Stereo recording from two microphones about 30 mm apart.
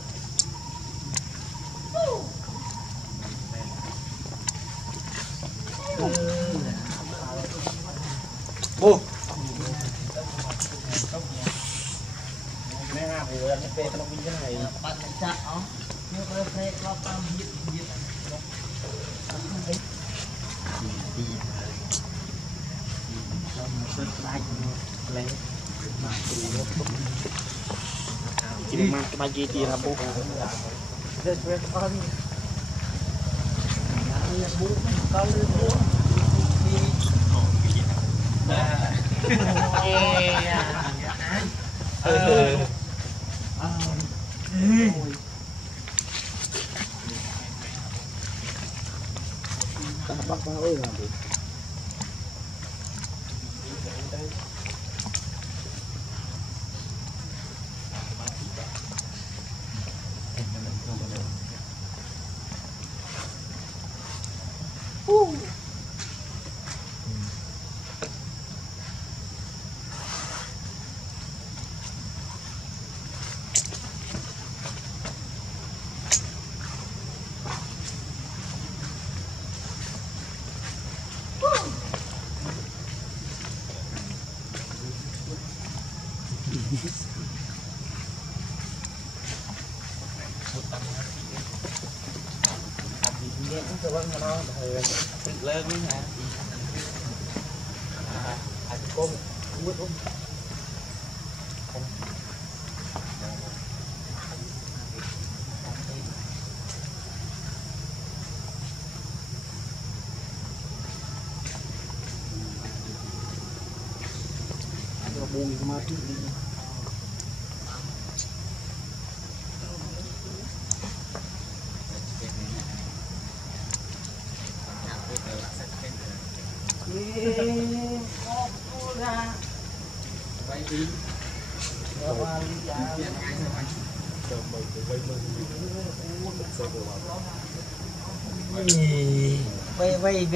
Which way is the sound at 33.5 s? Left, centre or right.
Left.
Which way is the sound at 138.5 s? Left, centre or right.
Centre.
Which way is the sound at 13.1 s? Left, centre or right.
Centre.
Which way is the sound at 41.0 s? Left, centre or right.
Centre.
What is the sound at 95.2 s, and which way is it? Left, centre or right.
Speech, left.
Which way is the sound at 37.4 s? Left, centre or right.
Centre.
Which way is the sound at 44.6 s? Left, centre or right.
Right.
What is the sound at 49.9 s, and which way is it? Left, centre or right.
Chicken, centre.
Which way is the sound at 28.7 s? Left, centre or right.
Centre.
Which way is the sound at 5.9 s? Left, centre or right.
Centre.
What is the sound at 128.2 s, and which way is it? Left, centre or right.
Boat, centre.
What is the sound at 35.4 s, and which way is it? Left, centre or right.
Speech, centre.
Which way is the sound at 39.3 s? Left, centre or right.
Centre.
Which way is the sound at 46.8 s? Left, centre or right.
Left.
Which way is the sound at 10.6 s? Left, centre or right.
Centre.